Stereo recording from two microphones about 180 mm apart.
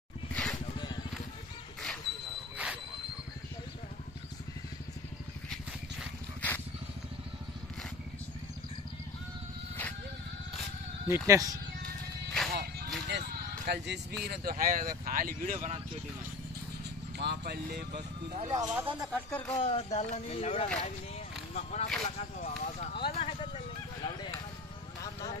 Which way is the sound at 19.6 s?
35° left (ahead or behind).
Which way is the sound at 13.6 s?
70° right (ahead or behind).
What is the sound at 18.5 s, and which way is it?
Speech, 20° right (ahead or behind).